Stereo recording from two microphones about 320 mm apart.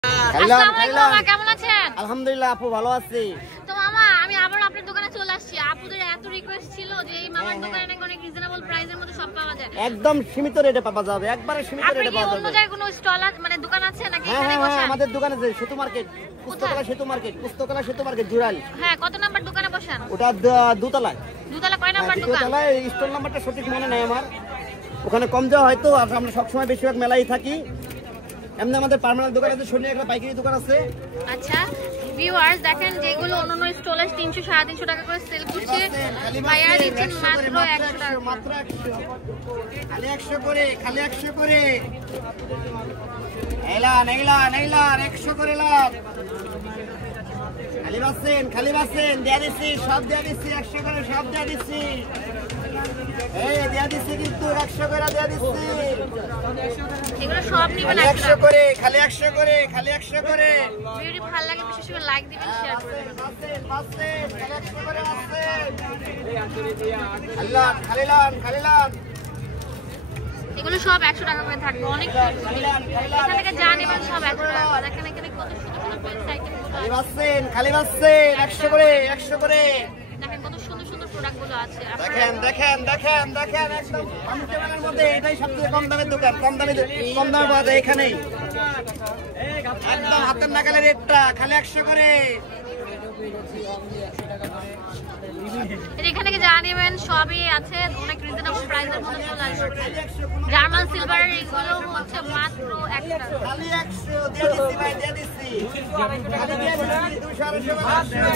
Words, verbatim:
আসসালামু আলাইকুম, কেমন আছেন? আলহামদুলিল্লাহ আপু ভালো আছি। তো মামা আমি আবার আপনার দোকানে চলে আসছি। আপুদের এত রিকোয়েস্ট ছিল যে এই মামার দোকানে নাকি অনেক রিজনেবল প্রাইসের মধ্যে সব পাওয়া যায়। একদম সীমিত রেটে পাওয়া যাবে, একবারে সীমিত রেটে পাওয়া যাবে। অন্য জায়গায় কোনো স্টল আছে মানে দোকান আছে নাকি এখানে বসে? হ্যাঁ আমাদের দোকান আছে সেতু মার্কেট, পুস্তকালয় সেতু মার্কেট, পুস্তকালয় সেতু মার্কেট জুরাল। হ্যাঁ কত নাম্বার দোকানে বসেন? ওটা দুতলায়। দুতলা কয় নাম্বার দোকান? দুতলায়। স্টল নাম্বারটা সঠিক মনে নাই আমার, ওখানে কম দেওয়া হয়তো। আর আমরা সবসময় বেশিরভাগ মেলাই থাকি। এমনি আমাদের পার্মানেন্ট দোকান আছে, শনি একটা পাইকারি দোকান আছে। আচ্ছা ভিউয়ার্স দেখেন যেগুলো অন্যান্য স্টলে তিনশো সাড়ে তিনশো টাকা করে সেল করছে, ভাইয়া দিচ্ছেন মাত্র একশো টাকা। মাত্র একশো, খালি একশো করে, খালি একশো করে। এলান এলান এলান একশো করে লাভ। খালি বাসেন খালি বাসেন দিয়ে দিচ্ছি, সব দিয়ে দিচ্ছি একশো করে, সব দিয়ে দিচ্ছি। এই দিয়ে দিচ্ছি কিন্তু একশো করে দিয়ে দিচ্ছি। এগুলো সব নিবেন একশো করে, খালি একশো করে, খালি একশো করে। ভিডিও ভালো লাগে বিশেষ করে লাইক দিবেন, শেয়ার করবেন। বাসেন বাসেন খালি একশো করে আছে। আল্লাহ খালি লান খালি লান। এগুলো সব একশো টাকা করে থাকবে। অনেক এখান থেকে যা নেবেন সব একশো টাকা করে। দেখেন এখানে কত সুন্দর সুন্দর পেন্স আইটেম গুলো আছে। খালি বাসেন খালি বাসেন একশো করে, একশো করে। দেখেন কত সুন্দর সুন্দর প্রোডাক্ট গুলো আছে। দেখেন দেখেন দেখেন দেখেন একদম কম দামের মধ্যে। এটাই সবচেয়ে কম দামের দোকান, কম দামে কম দামে পাওয়া যায় এখানে। একদম হাতের নাগালে রেটটা, খালি একশো করে। এখানে থেকে যা নেবেন সবই আছে অনেক রিজনেবল প্রাইসের মধ্যে চলে আসবে। জার্মান সিলভার এগুলো হচ্ছে মাত্র একশো টাকা। খালি একশো দিয়ে দিচ্ছি ভাই, দিয়ে দিচ্ছি। খালি দিয়ে দিচ্ছি দুইশো আড়াইশো।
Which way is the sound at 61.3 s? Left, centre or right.
Centre.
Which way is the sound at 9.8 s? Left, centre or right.
Centre.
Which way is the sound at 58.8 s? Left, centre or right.
Right.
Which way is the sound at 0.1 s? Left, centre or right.
Centre.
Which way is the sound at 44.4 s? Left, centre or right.
Centre.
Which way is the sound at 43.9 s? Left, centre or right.
Centre.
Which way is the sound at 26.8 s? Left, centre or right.
Centre.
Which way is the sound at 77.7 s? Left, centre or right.
Left.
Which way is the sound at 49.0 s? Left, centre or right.
Right.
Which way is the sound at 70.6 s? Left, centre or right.
Centre.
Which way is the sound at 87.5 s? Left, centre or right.
Right.